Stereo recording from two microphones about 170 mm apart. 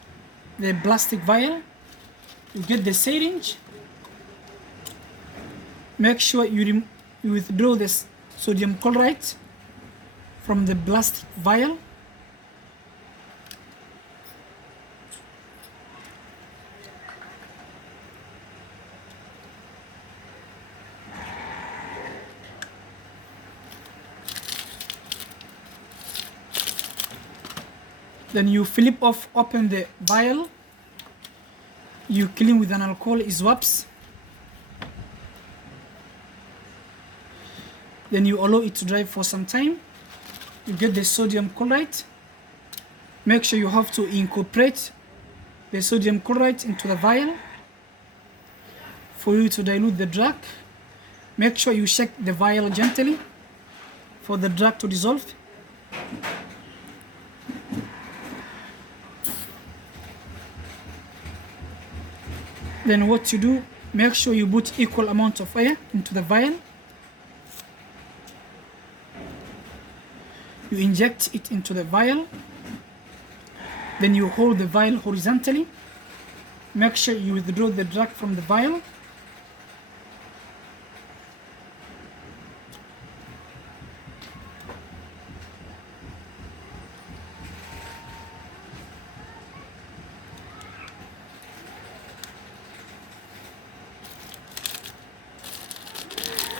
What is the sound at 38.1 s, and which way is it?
Speech, 50° right (ahead or behind).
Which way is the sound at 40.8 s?
60° right (ahead or behind).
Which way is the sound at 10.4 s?
50° right (ahead or behind).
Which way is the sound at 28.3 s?
55° right (ahead or behind).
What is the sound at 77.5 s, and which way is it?
Speech, 45° right (ahead or behind).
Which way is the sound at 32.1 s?
55° right (ahead or behind).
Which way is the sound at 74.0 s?
50° right (ahead or behind).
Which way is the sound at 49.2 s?
55° right (ahead or behind).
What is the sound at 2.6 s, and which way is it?
A woman's voice, 50° right (ahead or behind).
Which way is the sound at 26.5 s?
5° right (ahead or behind).